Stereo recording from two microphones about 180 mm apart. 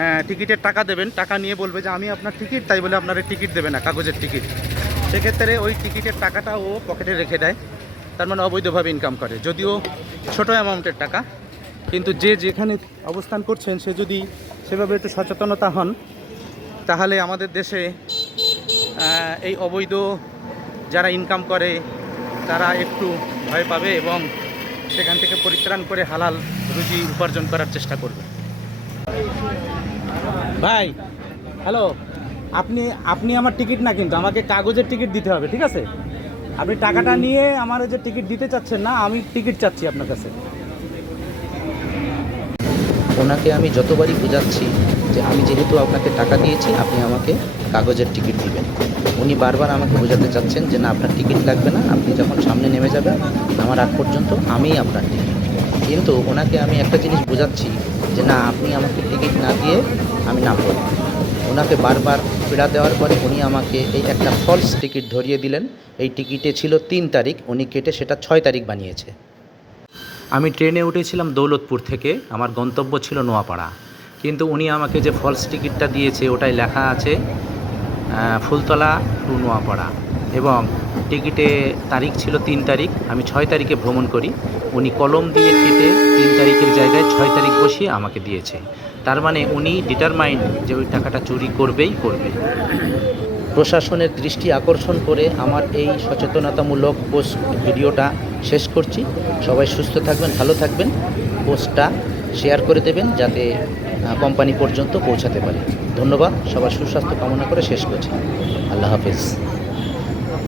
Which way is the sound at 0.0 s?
10° right (ahead or behind).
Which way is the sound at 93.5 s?
Centre (ahead or behind).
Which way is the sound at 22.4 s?
10° right (ahead or behind).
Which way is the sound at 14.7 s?
15° right (ahead or behind).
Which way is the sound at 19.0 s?
Centre (ahead or behind).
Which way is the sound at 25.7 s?
10° right (ahead or behind).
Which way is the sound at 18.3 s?
15° left (ahead or behind).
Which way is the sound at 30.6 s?
35° left (ahead or behind).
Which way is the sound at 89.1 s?
Centre (ahead or behind).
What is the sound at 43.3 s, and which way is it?
Speech, centre (ahead or behind).